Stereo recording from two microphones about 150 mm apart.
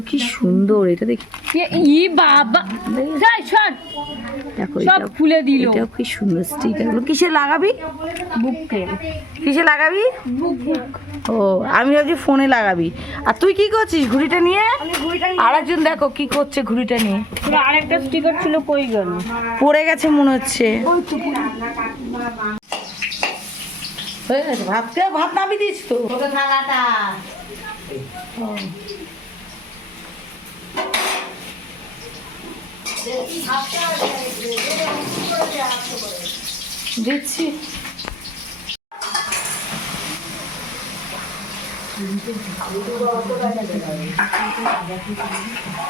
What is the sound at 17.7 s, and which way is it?
A woman's voice, 65° right (ahead or behind).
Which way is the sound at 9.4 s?
25° right (ahead or behind).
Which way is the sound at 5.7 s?
Centre (ahead or behind).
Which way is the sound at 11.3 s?
Centre (ahead or behind).